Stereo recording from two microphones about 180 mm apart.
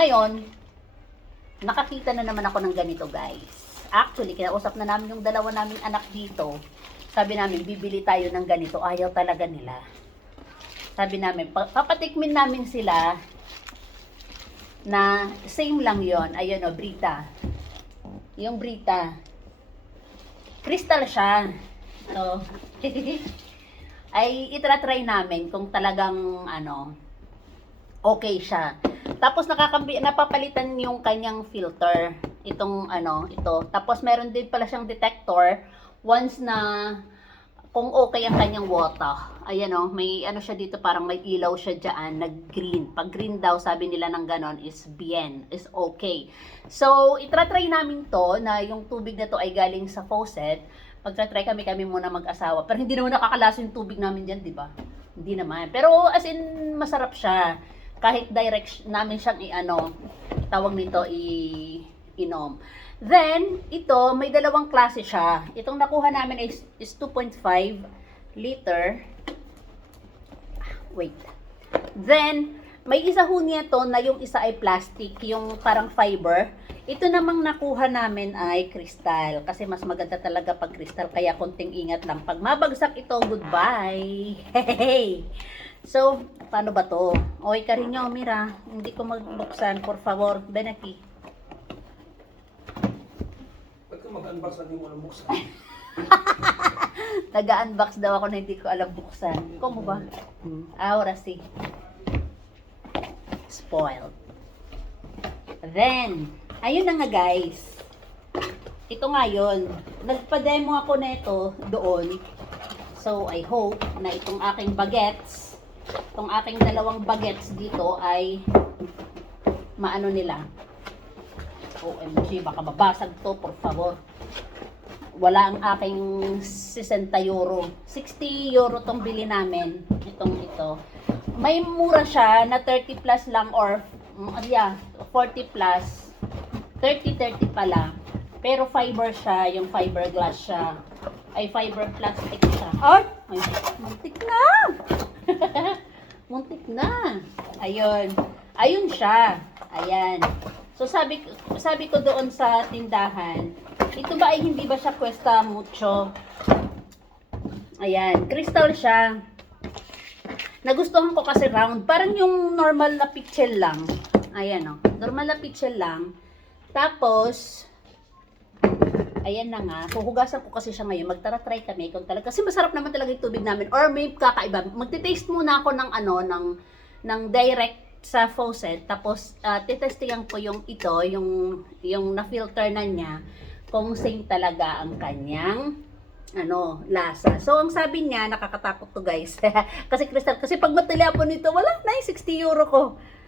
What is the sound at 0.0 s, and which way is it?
A woman's voice, centre (ahead or behind).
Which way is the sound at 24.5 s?
Centre (ahead or behind).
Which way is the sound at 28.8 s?
10° right (ahead or behind).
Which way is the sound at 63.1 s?
Centre (ahead or behind).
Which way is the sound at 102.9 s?
5° right (ahead or behind).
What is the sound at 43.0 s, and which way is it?
A woman's voice, 5° left (ahead or behind).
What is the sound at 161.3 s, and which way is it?
A woman's voice, 5° left (ahead or behind).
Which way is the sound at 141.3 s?
5° left (ahead or behind).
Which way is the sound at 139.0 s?
Centre (ahead or behind).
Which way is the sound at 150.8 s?
Centre (ahead or behind).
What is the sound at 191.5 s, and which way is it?
A woman's voice, 10° right (ahead or behind).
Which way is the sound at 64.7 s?
5° left (ahead or behind).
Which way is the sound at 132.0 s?
5° left (ahead or behind).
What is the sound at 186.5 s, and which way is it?
A woman's voice, 10° right (ahead or behind).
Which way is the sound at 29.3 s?
10° right (ahead or behind).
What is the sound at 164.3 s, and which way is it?
A woman's voice, 5° left (ahead or behind).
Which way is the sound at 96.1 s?
5° left (ahead or behind).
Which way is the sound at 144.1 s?
Centre (ahead or behind).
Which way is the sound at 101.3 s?
5° left (ahead or behind).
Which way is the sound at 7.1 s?
5° left (ahead or behind).